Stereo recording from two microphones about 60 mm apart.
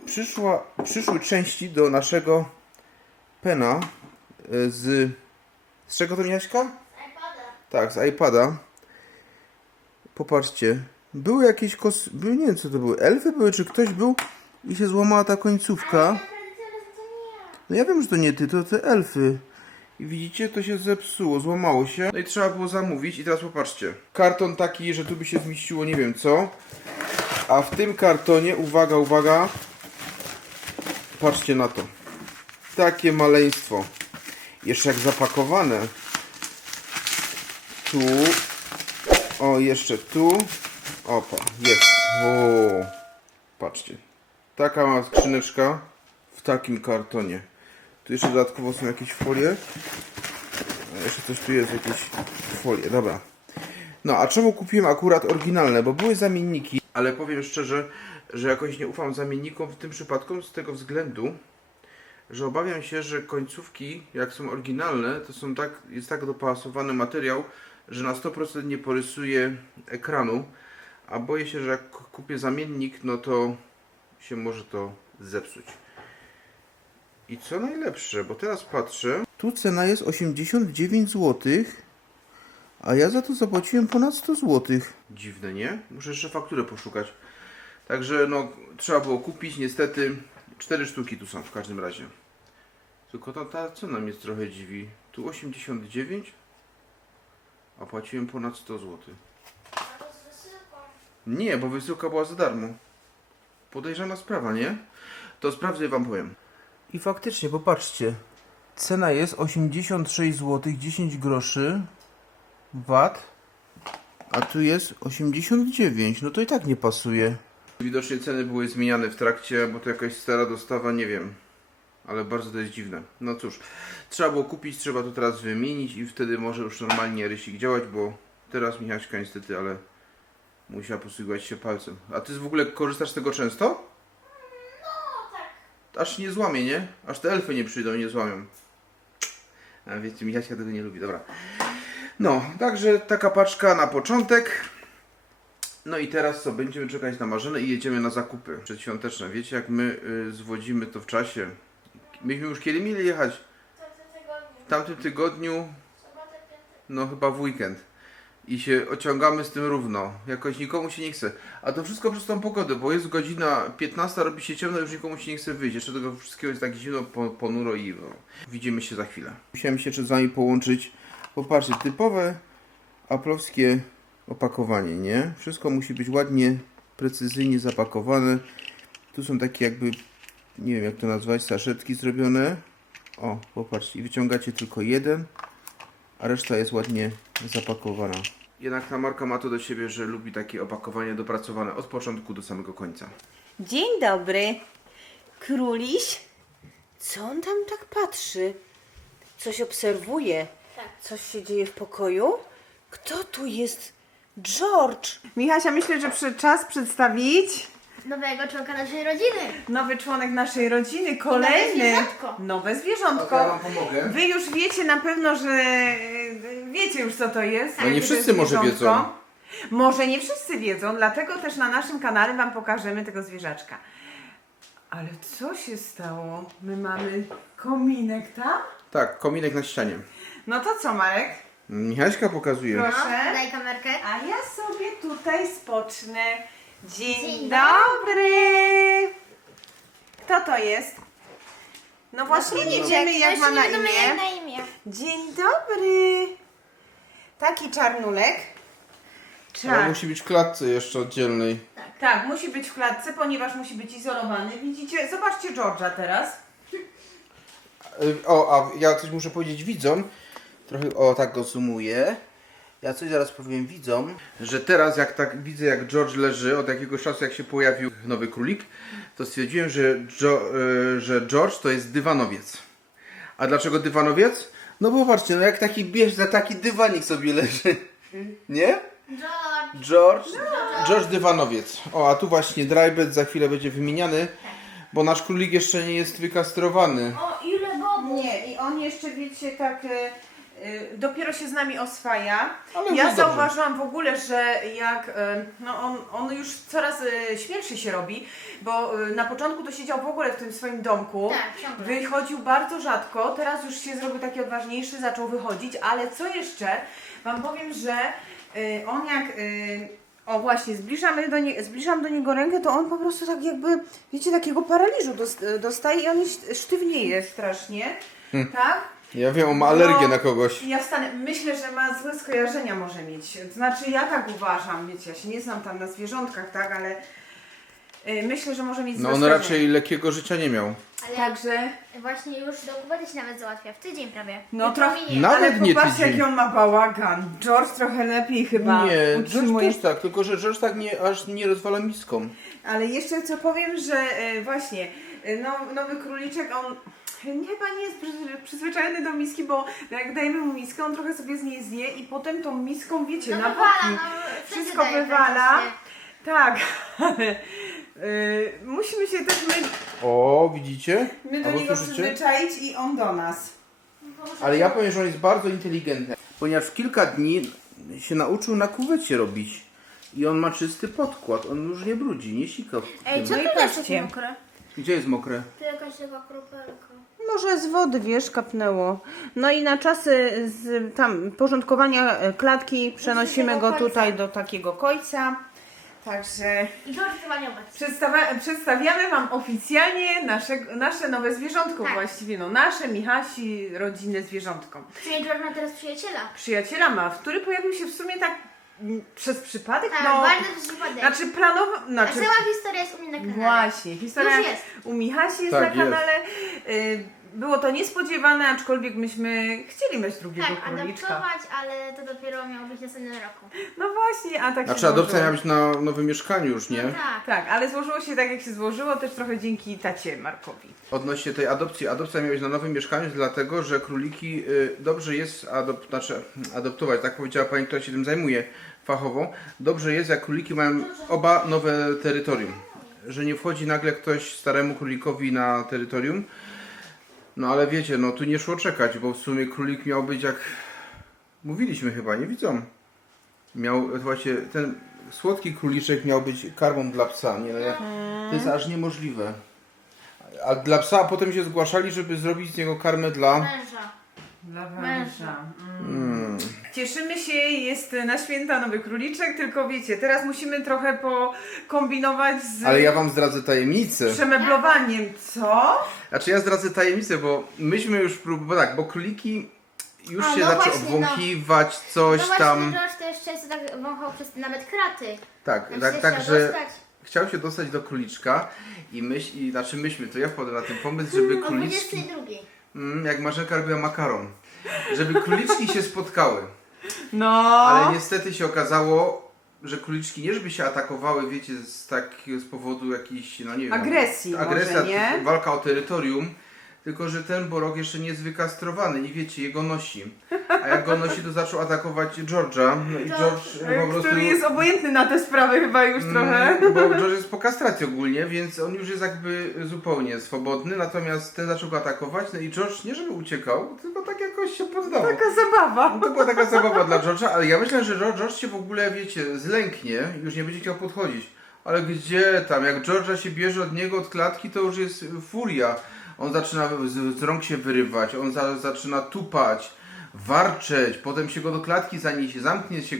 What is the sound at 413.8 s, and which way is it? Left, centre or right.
Speech, right.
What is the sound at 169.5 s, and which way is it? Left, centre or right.
Speech, left.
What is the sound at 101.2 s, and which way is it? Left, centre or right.
Speech, centre.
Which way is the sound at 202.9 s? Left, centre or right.
Centre.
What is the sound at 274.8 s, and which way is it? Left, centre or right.
Speech, left.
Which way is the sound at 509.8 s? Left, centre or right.
Centre.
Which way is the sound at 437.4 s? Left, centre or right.
Centre.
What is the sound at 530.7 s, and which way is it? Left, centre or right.
Speech, centre.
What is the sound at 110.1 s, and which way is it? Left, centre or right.
Speech, left.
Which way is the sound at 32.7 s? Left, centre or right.
Left.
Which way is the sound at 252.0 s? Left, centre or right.
Centre.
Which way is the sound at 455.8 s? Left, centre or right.
Right.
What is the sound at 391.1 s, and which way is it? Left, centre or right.
A woman's voice, centre.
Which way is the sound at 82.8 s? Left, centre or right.
Left.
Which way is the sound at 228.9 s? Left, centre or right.
Centre.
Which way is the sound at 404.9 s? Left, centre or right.
Right.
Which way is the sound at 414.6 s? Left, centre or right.
Centre.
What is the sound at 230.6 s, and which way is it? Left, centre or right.
Speech, centre.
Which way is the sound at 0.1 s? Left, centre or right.
Left.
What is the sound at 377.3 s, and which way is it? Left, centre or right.
Speech, right.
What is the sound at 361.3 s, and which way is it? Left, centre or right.
A woman's voice, left.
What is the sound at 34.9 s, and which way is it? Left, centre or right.
Speech, centre.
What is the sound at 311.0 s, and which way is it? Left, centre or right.
A woman's voice, right.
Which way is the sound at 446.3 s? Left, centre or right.
Left.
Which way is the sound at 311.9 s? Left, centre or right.
Centre.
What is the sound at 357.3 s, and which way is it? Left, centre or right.
Speech, right.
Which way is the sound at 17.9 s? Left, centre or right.
Left.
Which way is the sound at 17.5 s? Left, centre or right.
Left.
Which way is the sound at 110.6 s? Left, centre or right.
Left.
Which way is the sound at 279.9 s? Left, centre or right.
Left.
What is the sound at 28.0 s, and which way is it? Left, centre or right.
Speech, left.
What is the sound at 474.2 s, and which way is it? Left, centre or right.
A woman's voice, right.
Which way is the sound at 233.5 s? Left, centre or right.
Left.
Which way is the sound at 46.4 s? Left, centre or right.
Left.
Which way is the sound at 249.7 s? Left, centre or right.
Centre.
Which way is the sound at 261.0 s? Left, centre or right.
Centre.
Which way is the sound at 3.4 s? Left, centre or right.
Left.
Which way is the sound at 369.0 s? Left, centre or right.
Left.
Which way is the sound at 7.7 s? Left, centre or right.
Left.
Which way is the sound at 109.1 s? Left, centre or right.
Left.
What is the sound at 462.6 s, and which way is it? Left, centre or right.
A man's voice, left.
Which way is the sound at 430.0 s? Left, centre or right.
Centre.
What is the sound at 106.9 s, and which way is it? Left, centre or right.
Speech, left.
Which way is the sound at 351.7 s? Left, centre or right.
Centre.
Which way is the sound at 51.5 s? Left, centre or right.
Left.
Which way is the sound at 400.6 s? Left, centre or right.
Centre.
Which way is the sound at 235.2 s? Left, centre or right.
Centre.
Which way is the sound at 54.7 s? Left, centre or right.
Left.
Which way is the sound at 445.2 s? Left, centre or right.
Left.